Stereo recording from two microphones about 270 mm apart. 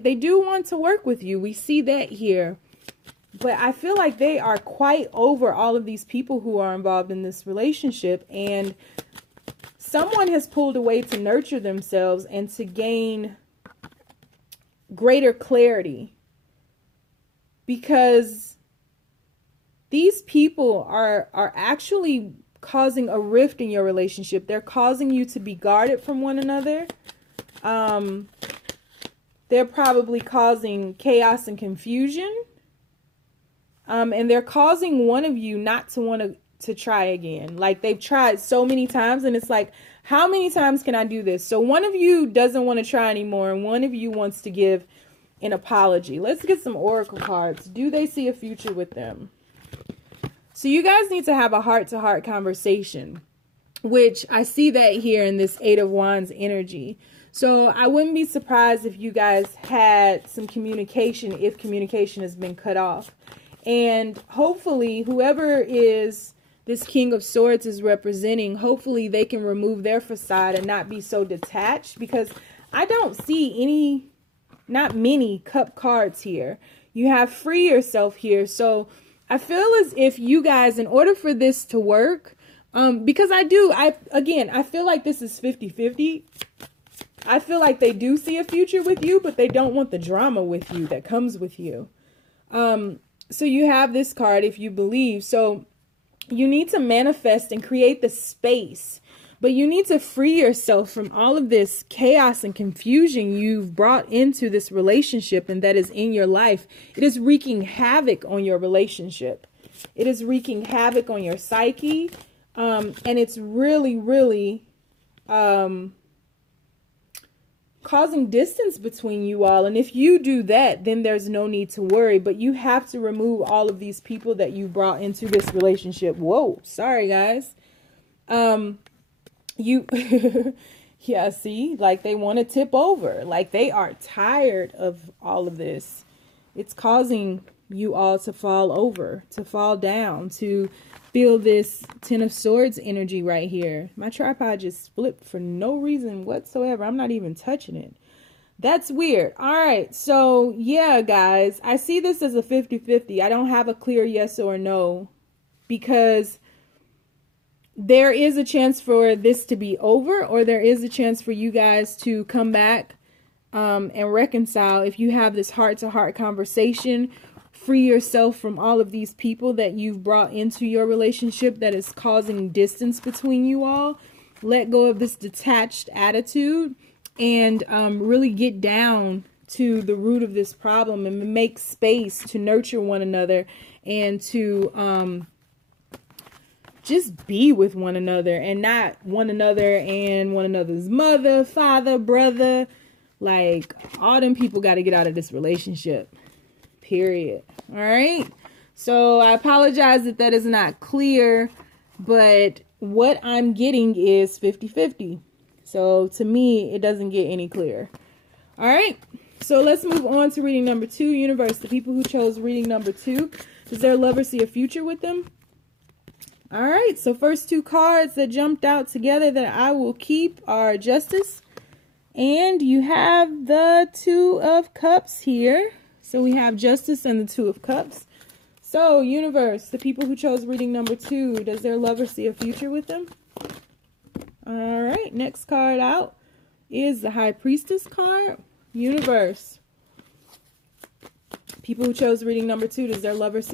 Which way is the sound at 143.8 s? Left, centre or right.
Right.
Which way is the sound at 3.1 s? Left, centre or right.
Right.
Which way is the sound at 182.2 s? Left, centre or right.
Right.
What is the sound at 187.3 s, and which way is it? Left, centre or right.
Speech, right.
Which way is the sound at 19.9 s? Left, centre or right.
Right.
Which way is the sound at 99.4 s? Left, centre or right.
Right.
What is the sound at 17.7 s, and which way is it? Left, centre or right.
Speech, right.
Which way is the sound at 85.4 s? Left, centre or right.
Right.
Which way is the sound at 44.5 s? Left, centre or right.
Right.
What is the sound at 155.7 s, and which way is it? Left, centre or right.
Speech, right.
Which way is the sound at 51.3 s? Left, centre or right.
Right.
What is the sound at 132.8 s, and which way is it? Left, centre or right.
Speech, right.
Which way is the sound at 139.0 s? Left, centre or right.
Right.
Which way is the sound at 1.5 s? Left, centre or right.
Right.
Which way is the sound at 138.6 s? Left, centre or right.
Right.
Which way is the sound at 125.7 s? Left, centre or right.
Centre.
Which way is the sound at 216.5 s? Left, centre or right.
Right.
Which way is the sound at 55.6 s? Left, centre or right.
Right.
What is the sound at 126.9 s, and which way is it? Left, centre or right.
Speech, centre.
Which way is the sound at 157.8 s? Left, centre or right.
Right.